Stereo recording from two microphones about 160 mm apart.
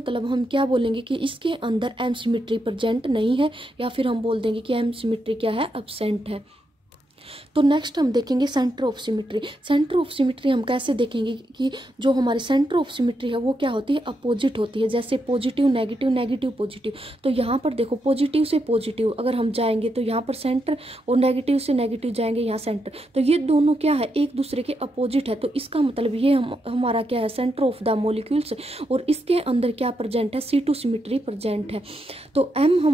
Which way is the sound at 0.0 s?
30° right (ahead or behind).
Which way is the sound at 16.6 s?
35° right (ahead or behind).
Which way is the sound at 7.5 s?
30° right (ahead or behind).